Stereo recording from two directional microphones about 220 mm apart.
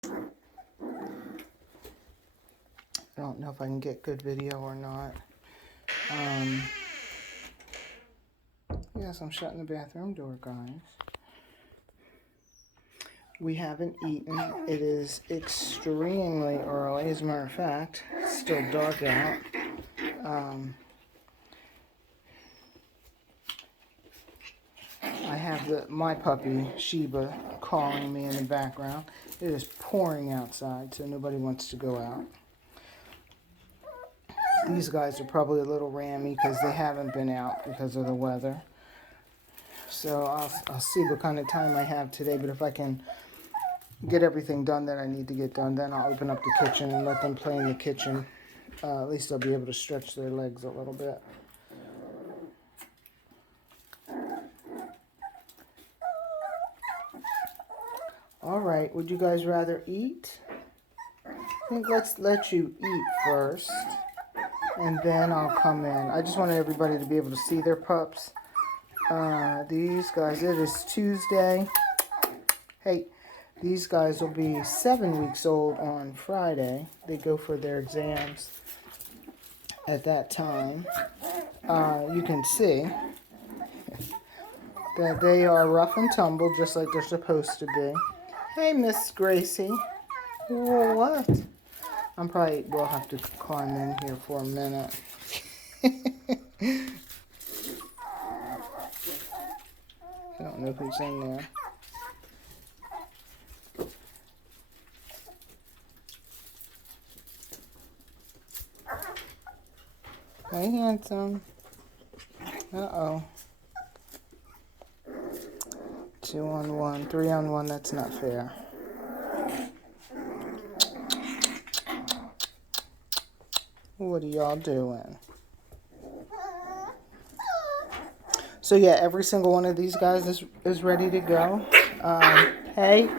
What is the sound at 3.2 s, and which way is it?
Speech, centre (ahead or behind).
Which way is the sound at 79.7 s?
25° left (ahead or behind).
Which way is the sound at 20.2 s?
15° left (ahead or behind).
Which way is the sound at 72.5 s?
10° left (ahead or behind).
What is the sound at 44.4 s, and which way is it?
Speech, 15° left (ahead or behind).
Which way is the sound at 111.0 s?
10° right (ahead or behind).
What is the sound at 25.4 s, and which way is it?
Speech, 10° left (ahead or behind).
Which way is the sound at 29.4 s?
5° left (ahead or behind).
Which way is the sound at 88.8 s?
15° left (ahead or behind).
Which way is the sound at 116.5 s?
Centre (ahead or behind).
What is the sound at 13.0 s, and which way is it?
Speech, 10° left (ahead or behind).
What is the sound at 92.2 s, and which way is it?
Speech, 10° left (ahead or behind).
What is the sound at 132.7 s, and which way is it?
Speech, 10° left (ahead or behind).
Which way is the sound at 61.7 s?
10° left (ahead or behind).